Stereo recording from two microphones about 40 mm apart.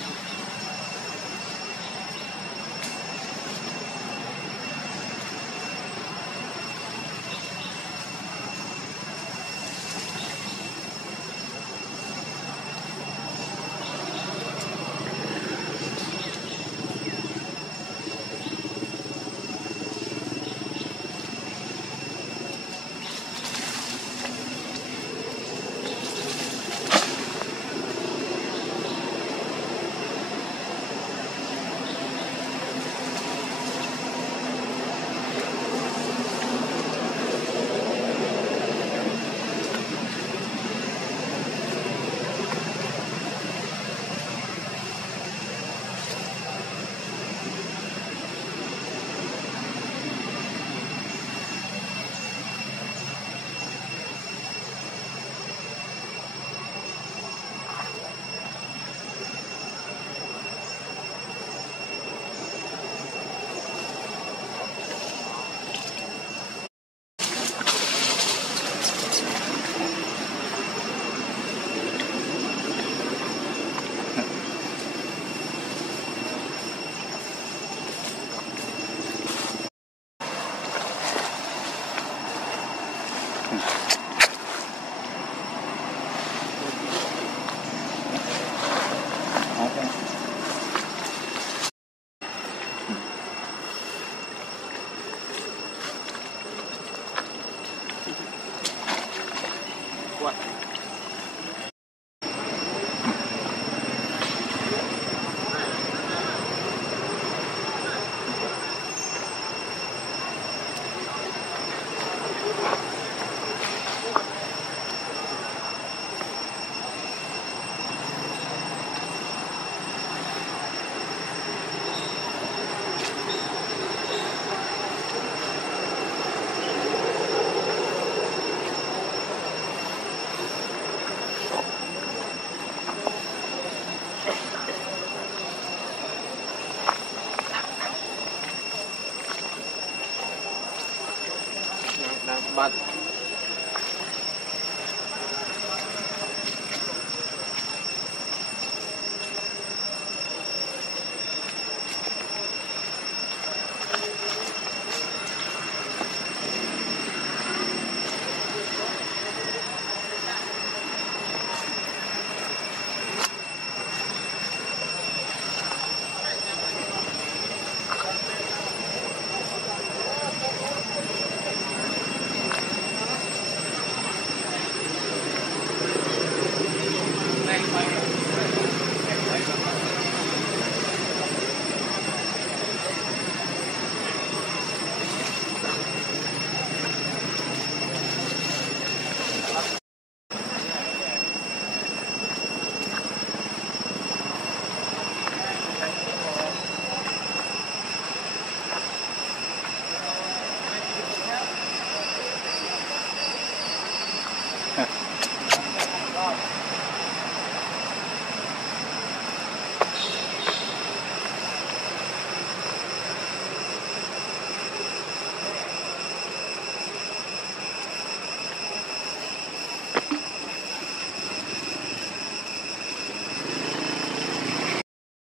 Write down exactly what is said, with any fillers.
But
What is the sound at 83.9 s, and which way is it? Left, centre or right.
Walk, centre.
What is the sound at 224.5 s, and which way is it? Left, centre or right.
Vehicle, centre.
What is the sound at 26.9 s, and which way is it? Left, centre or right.
Vehicle, centre.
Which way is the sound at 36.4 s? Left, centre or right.
Centre.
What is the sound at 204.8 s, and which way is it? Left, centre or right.
Train, centre.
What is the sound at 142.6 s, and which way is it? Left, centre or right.
Speech, right.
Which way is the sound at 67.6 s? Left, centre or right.
Left.